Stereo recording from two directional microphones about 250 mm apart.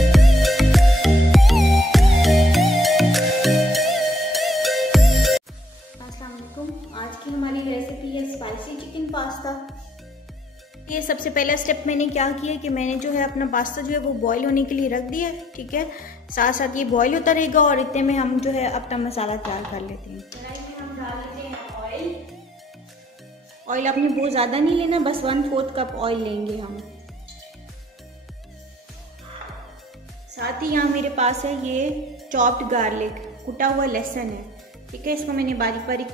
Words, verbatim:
आज की हमारी रेसिपी है स्पाइसी चिकन पास्ता। ये सबसे पहला स्टेप मैंने क्या किया कि मैंने जो है अपना पास्ता जो है वो बॉईल होने के लिए रख दिया है। ठीक है, साथ साथ ये बॉईल होता रहेगा और इतने में हम जो है अपना मसाला तैयार कर लेते हैं। कढ़ाई में हम डाल लेते हैं ऑयल। ऑयल आपने बहुत ज़्यादा नहीं लेना, बस वन फोर्थ कप ऑयल लेंगे हम। साथ ही यहाँ मेरे पास है ये चॉप्ड गार्लिक, कुटा हुआ लहसुन है। ठीक है, इसको मैंने बारीक बारीक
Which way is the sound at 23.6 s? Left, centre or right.
Right.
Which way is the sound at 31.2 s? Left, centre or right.
Right.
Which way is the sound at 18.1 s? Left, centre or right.
Left.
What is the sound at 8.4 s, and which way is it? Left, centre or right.
Music, centre.